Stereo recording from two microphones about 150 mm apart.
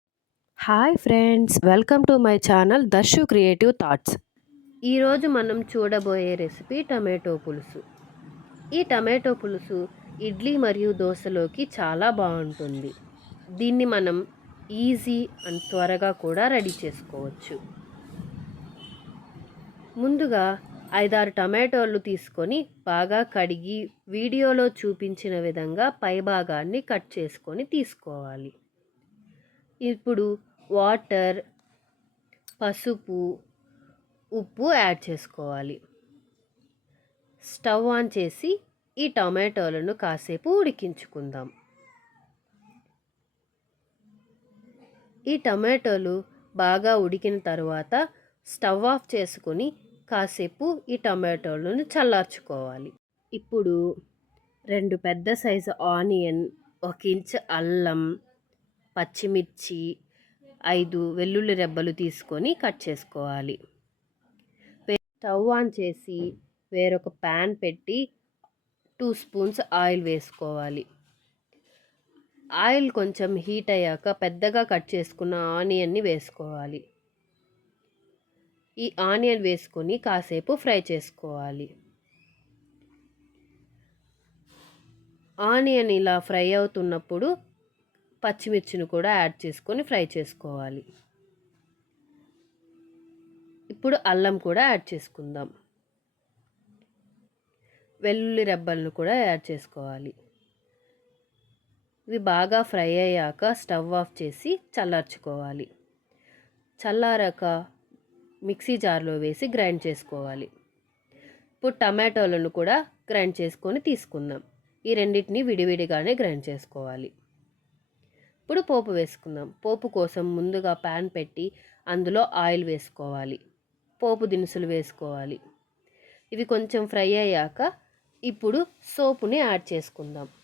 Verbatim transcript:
Hi friends, welcome to my channel దర్శు creative thoughts. ఈరోజు మనం చూడబోయే రెసిపీ టమాటో పులుసు. ఈ టమాటో పులుసు ఇడ్లీ మరియు దోశలోకి చాలా బాగుంటుంది. దీన్ని మనం ఈజీ అండ్ త్వరగా కూడా రెడీ చేసుకోవచ్చు. ముందుగా ఐదారు టమాటోలు తీసుకొని బాగా కడిగి వీడియోలో చూపించిన విధంగా పై భాగాన్ని కట్ చేసుకొని తీసుకోవాలి. ఇప్పుడు వాటర్, పసుపు, ఉప్పు యాడ్ చేసుకోవాలి. స్టవ్ ఆన్ చేసి ఈ టమాటోలను కాసేపు ఉడికించుకుందాం. ఈ టమాటోలు బాగా ఉడికిన తర్వాత స్టవ్ ఆఫ్ చేసుకొని కాసేపు ఈ టమాటోలను చల్లార్చుకోవాలి. ఇప్పుడు రెండు పెద్ద సైజు ఆనియన్, ఒక ఇంచ్ అల్లం, పచ్చిమిర్చి, ఐదు వెల్లుల్లి రెబ్బలు తీసుకొని కట్ చేసుకోవాలి. స్టవ్ ఆన్ చేసి వేరొక ప్యాన్ పెట్టి టూ స్పూన్స్ ఆయిల్ వేసుకోవాలి. ఆయిల్ కొంచెం హీట్ అయ్యాక పెద్దగా కట్ చేసుకున్న ఆనియన్ని వేసుకోవాలి. ఈ ఆనియన్ వేసుకొని కాసేపు ఫ్రై చేసుకోవాలి. ఆనియన్ ఇలా ఫ్రై అవుతున్నప్పుడు పచ్చిమిర్చిని కూడా యాడ్ చేసుకొని ఫ్రై చేసుకోవాలి. ఇప్పుడు అల్లం కూడా యాడ్ చేసుకుందాం. వెల్లుల్లి రెబ్బలను కూడా యాడ్ చేసుకోవాలి. ఇవి బాగా ఫ్రై అయ్యాక స్టవ్ ఆఫ్ చేసి చల్లార్చుకోవాలి. చల్లారాక మిక్సీ జార్లో వేసి గ్రైండ్ చేసుకోవాలి. ఇప్పుడు టమాటోలను కూడా గ్రైండ్ చేసుకొని తీసుకుందాం. ఈ రెండింటిని విడివిడిగానే గ్రైండ్ చేసుకోవాలి. ఇప్పుడు పోపు వేసుకుందాం. పోపు కోసం ముందుగా ప్యాన్ పెట్టి అందులో ఆయిల్ వేసుకోవాలి. పోపు దినుసులు వేసుకోవాలి. ఇవి కొంచెం ఫ్రై అయ్యాక ఇప్పుడు సోపుని యాడ్ చేసుకుందాం.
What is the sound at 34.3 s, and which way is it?
A woman's voice, 15° left (ahead or behind).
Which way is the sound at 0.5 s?
90° left.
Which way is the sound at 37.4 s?
10° left (ahead or behind).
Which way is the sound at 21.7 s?
15° left (ahead or behind).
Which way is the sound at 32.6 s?
10° left (ahead or behind).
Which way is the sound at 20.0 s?
15° left (ahead or behind).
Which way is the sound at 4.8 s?
10° left (ahead or behind).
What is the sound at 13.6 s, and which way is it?
Speech, 10° left (ahead or behind).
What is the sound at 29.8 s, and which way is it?
A woman's voice, 10° left (ahead or behind).